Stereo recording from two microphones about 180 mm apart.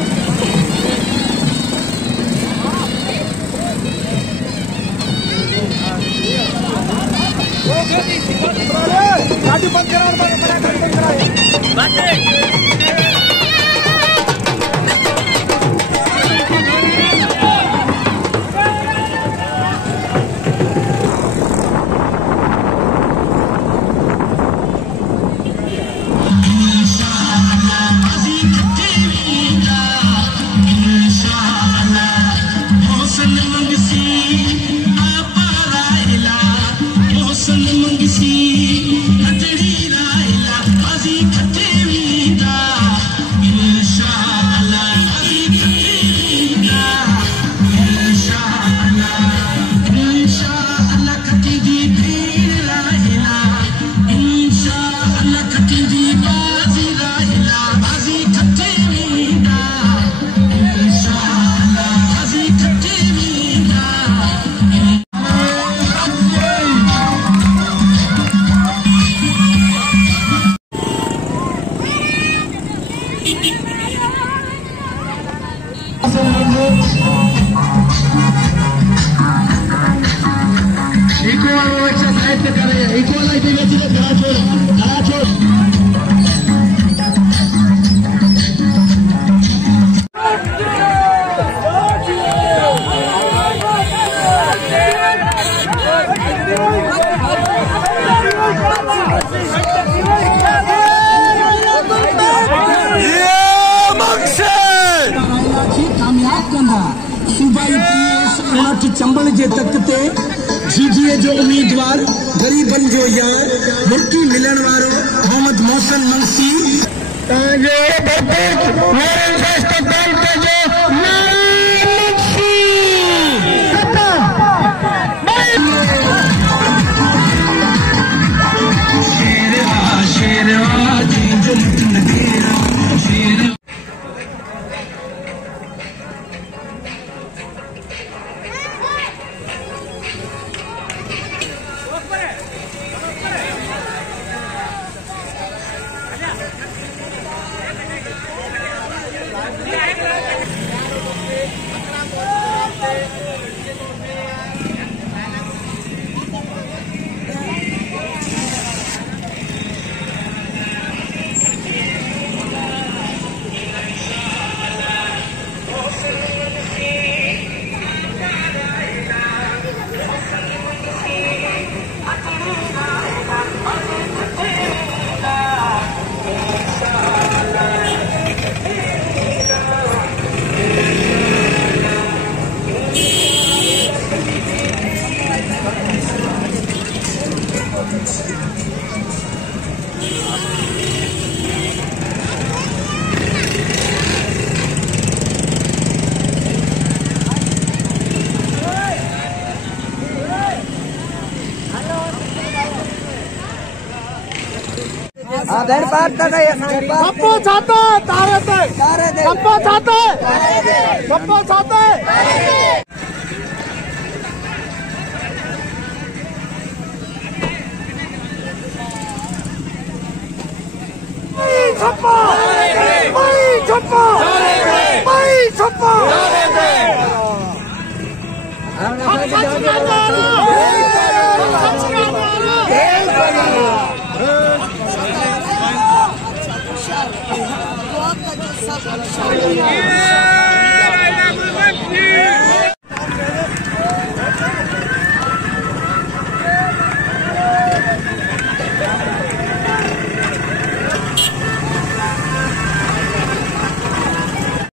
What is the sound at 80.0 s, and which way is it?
Music, 70° right (ahead or behind).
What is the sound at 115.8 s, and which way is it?
Music, 45° right (ahead or behind).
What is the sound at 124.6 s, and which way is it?
Music, 5° left (ahead or behind).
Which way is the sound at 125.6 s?
15° right (ahead or behind).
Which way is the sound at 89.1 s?
40° right (ahead or behind).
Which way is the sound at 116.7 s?
50° right (ahead or behind).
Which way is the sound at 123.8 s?
15° left (ahead or behind).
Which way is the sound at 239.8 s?
75° right (ahead or behind).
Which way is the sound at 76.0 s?
15° right (ahead or behind).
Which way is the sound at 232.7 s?
50° right (ahead or behind).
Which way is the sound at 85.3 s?
10° right (ahead or behind).